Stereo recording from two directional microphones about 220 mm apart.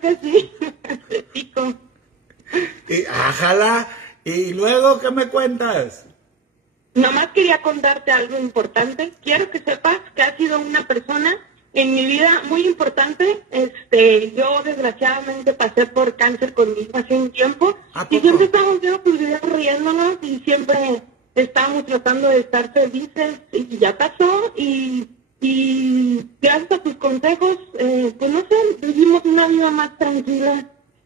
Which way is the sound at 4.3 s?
10° left (ahead or behind).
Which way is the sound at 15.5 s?
35° right (ahead or behind).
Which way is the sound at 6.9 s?
35° right (ahead or behind).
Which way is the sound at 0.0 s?
35° right (ahead or behind).